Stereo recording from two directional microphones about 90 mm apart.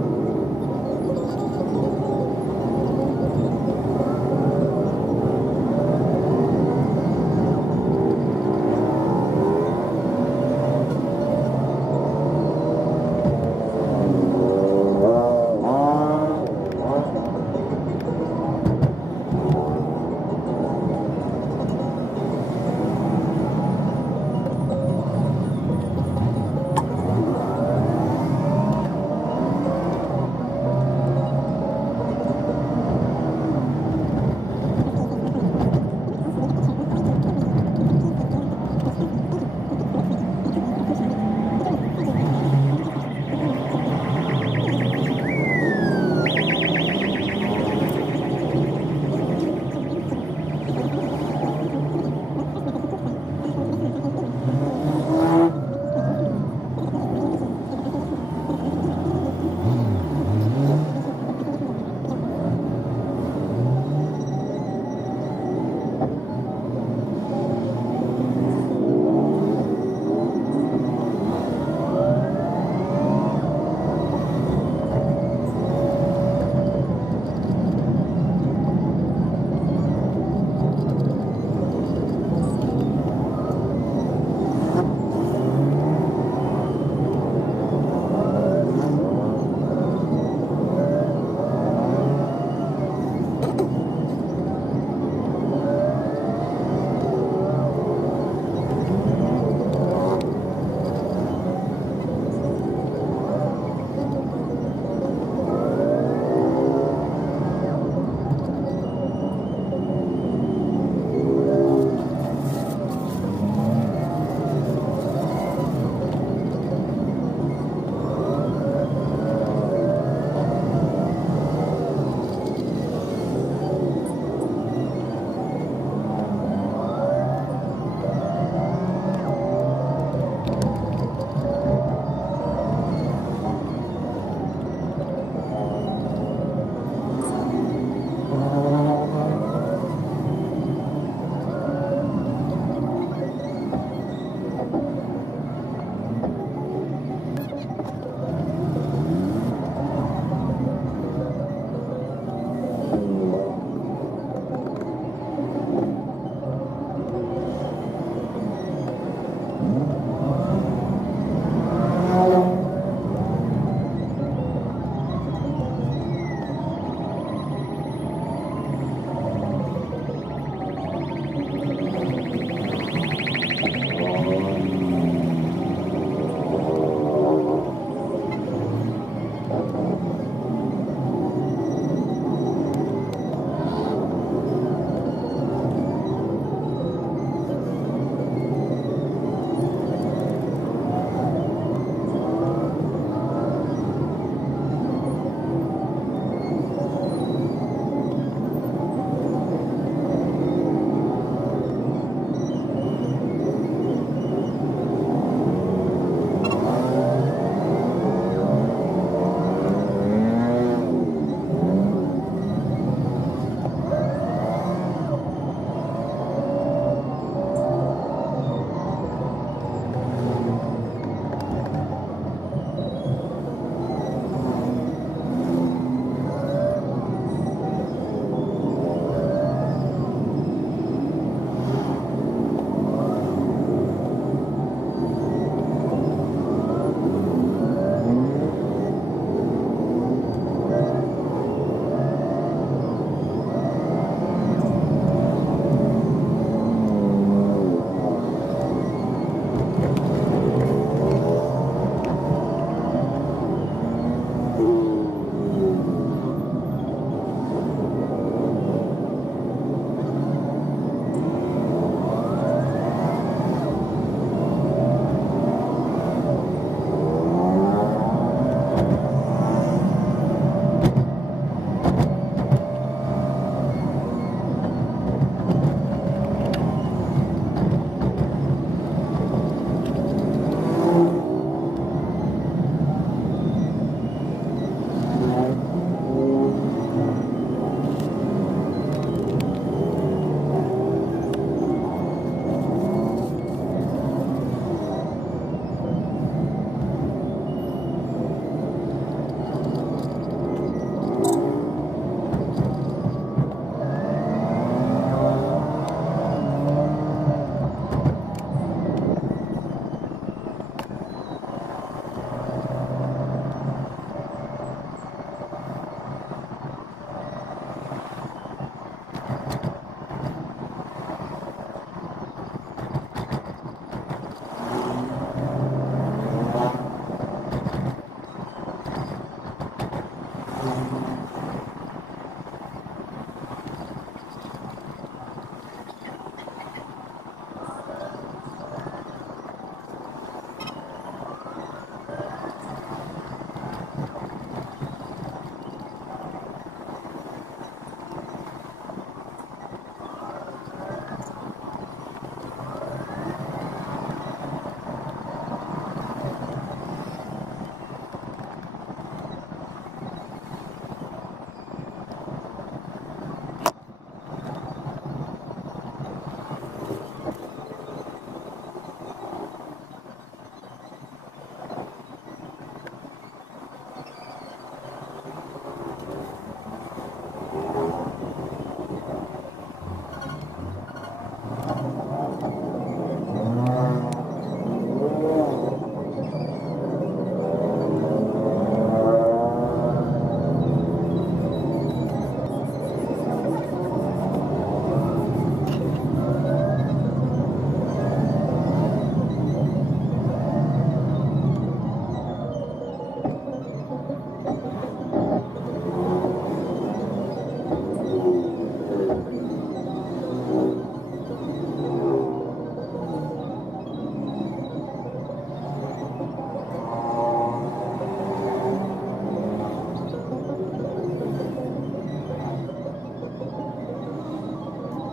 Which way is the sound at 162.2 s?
35° left (ahead or behind).